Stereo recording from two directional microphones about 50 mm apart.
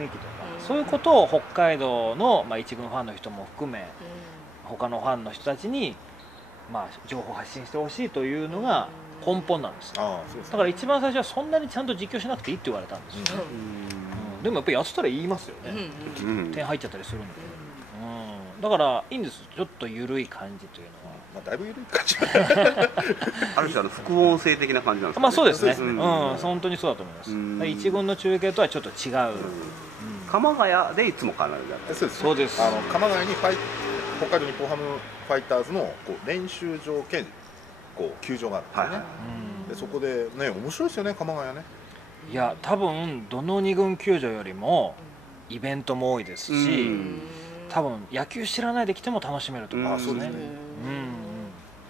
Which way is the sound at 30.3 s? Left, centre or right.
Right.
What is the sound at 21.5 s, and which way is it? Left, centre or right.
Speech, centre.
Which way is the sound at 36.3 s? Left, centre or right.
Centre.